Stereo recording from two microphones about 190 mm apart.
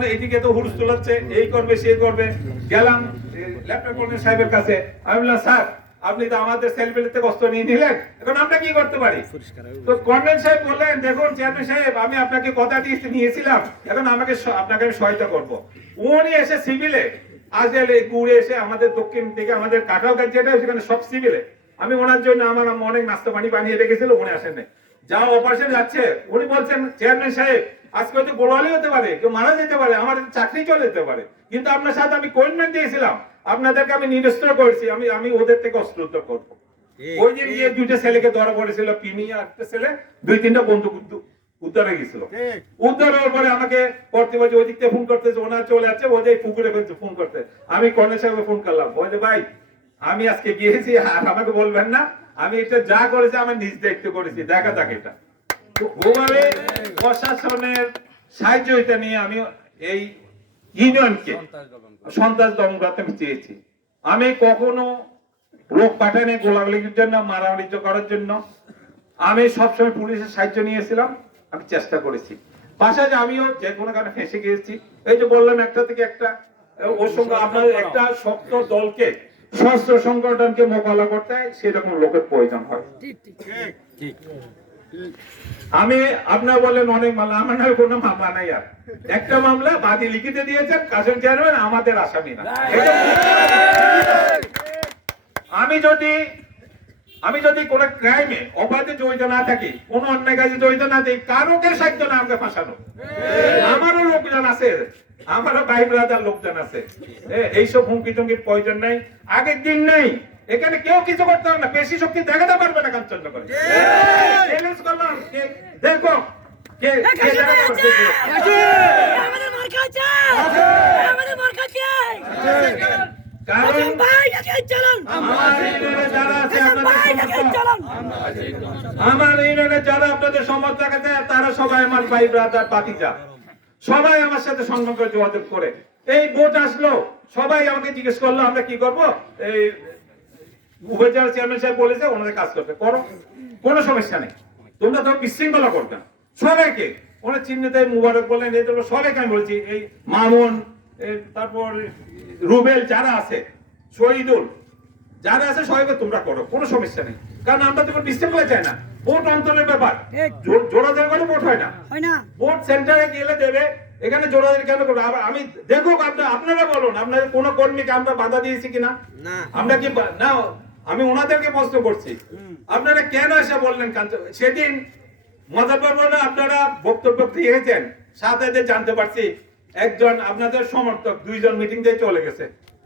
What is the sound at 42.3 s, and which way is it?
A man's voice, 20° left (ahead or behind).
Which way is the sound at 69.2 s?
60° right (ahead or behind).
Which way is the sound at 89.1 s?
65° right (ahead or behind).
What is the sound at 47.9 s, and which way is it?
A man's voice, 55° right (ahead or behind).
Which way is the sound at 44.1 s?
60° right (ahead or behind).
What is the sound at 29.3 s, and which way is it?
A man's voice, 60° right (ahead or behind).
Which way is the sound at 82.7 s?
50° right (ahead or behind).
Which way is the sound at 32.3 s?
60° right (ahead or behind).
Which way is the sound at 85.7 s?
55° right (ahead or behind).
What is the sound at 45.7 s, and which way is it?
A man's voice, 60° right (ahead or behind).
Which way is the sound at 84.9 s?
60° left (ahead or behind).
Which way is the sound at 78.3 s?
65° right (ahead or behind).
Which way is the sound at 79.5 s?
60° right (ahead or behind).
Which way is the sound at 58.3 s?
60° right (ahead or behind).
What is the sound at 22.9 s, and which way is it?
A man's voice, 60° right (ahead or behind).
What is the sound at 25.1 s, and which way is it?
A man's voice, 60° right (ahead or behind).